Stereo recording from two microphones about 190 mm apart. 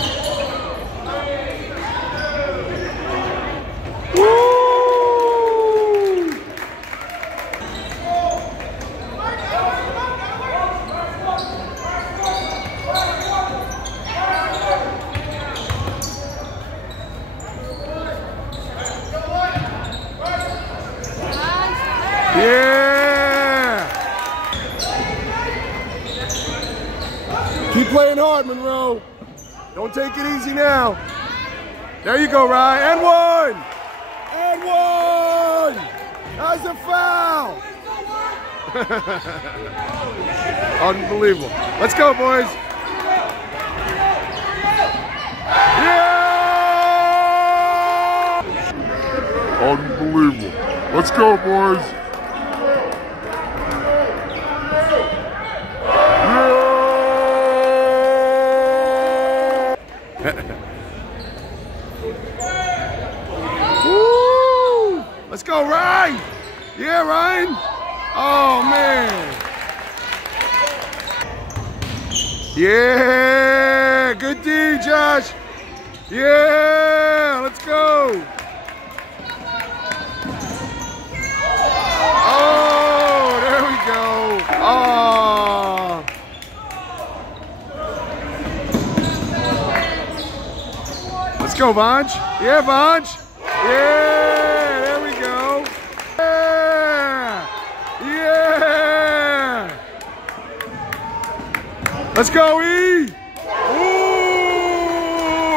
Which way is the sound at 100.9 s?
65° right (ahead or behind).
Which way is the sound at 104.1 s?
5° left (ahead or behind).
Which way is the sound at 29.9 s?
15° right (ahead or behind).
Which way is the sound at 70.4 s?
65° right (ahead or behind).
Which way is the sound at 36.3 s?
20° right (ahead or behind).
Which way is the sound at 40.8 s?
5° left (ahead or behind).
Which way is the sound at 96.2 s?
15° left (ahead or behind).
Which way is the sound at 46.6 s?
5° left (ahead or behind).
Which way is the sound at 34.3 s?
40° right (ahead or behind).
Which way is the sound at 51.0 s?
5° left (ahead or behind).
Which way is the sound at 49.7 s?
10° left (ahead or behind).